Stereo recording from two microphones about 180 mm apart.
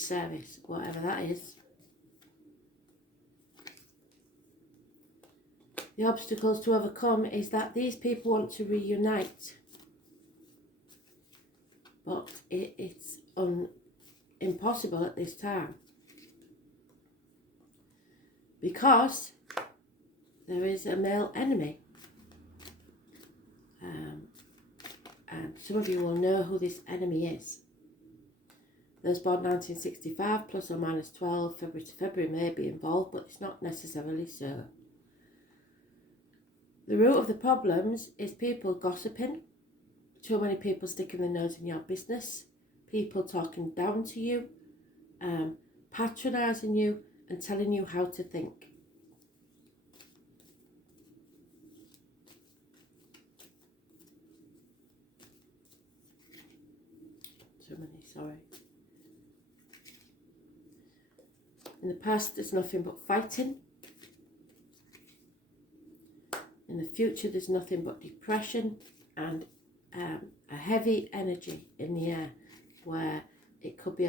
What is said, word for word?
service, whatever that is. The obstacles to overcome is that these people want to reunite, but it, it's un, impossible at this time, because there is a male enemy. Um, and some of you will know who this enemy is. Those born nineteen sixty-five, plus or minus twelve, February to February may be involved, but it's not necessarily so. The root of the problems is people gossiping, too many people sticking their nose in your business, people talking down to you, um, patronising you and telling you how to think. Too many, sorry. In the past, there's nothing but fighting. In the future, there's nothing but depression and um, a heavy energy in the air, where it could be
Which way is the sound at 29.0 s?
50° left (ahead or behind).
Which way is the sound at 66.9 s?
50° left (ahead or behind).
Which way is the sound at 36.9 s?
45° left (ahead or behind).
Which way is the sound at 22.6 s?
25° left (ahead or behind).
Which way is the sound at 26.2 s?
45° left (ahead or behind).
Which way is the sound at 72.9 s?
45° left (ahead or behind).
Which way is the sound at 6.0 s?
45° left (ahead or behind).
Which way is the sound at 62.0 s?
50° left (ahead or behind).